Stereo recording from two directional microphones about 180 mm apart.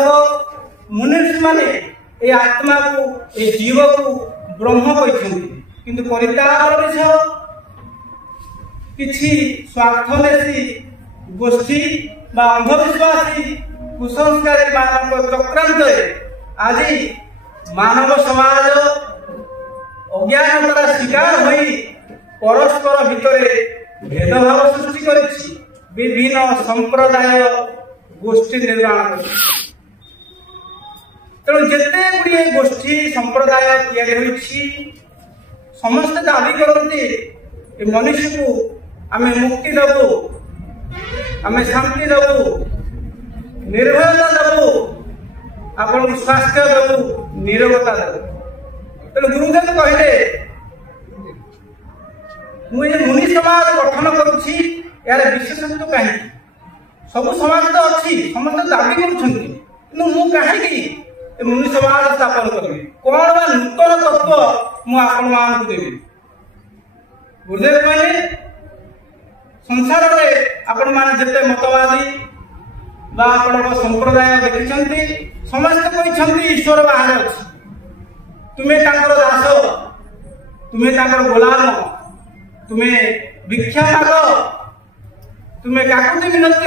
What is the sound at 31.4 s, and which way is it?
A man's voice, 15° left (ahead or behind).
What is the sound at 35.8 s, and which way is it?
A woman's voice, 20° left (ahead or behind).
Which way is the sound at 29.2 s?
10° right (ahead or behind).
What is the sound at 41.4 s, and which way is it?
A man's voice, 15° left (ahead or behind).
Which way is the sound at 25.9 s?
15° left (ahead or behind).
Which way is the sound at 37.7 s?
15° left (ahead or behind).